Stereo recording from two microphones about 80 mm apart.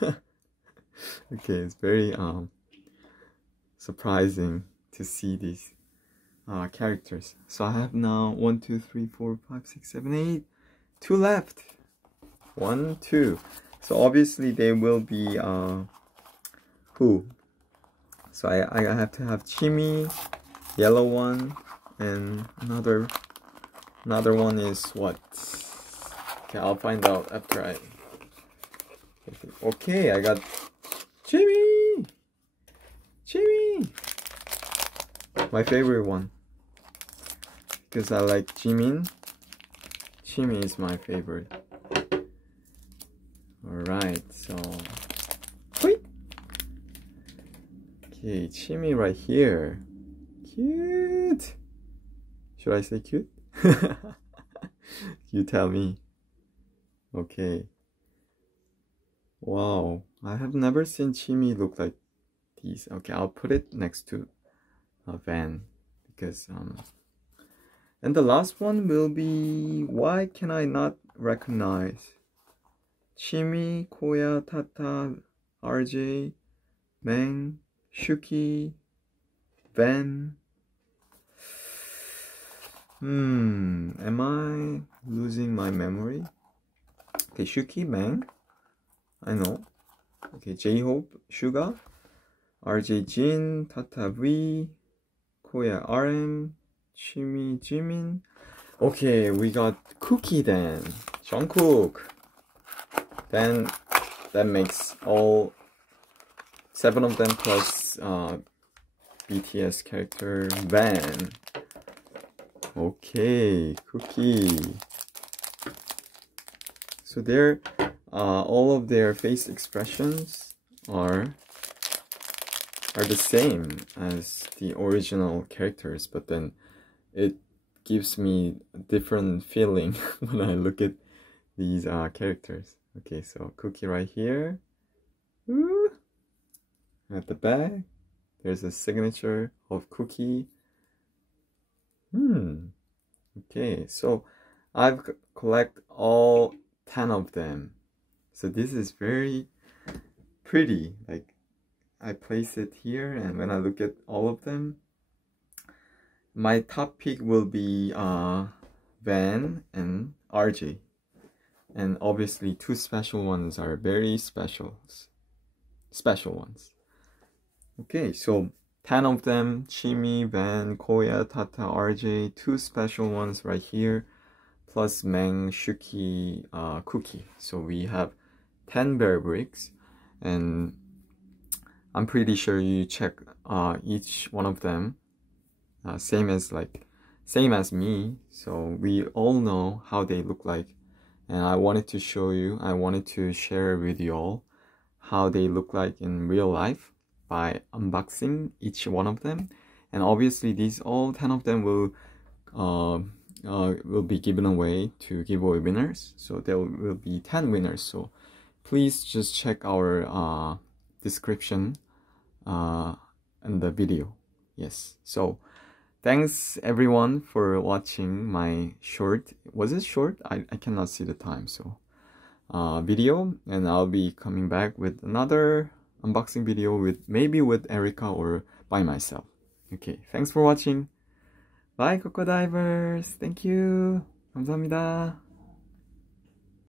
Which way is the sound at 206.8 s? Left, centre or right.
Left.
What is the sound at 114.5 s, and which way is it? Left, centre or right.
Crumpling, right.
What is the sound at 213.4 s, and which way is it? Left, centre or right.
Speech, left.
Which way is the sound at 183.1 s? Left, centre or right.
Centre.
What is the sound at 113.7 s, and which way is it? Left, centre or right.
Speech, right.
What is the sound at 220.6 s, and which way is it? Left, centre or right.
Speech, right.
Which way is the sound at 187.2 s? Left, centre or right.
Left.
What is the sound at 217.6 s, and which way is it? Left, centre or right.
Speech, left.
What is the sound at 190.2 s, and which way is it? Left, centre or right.
Speech, left.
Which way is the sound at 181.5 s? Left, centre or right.
Left.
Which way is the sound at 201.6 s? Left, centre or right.
Left.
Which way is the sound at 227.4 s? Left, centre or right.
Left.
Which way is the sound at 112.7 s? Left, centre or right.
Centre.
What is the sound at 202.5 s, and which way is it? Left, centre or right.
Speech, left.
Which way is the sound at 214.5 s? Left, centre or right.
Left.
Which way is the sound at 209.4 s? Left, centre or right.
Left.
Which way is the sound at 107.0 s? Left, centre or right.
Centre.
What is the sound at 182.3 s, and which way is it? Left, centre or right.
Speech, centre.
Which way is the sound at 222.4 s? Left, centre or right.
Left.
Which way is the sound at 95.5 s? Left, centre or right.
Left.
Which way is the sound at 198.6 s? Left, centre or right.
Centre.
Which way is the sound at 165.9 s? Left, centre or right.
Left.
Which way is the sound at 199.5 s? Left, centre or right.
Left.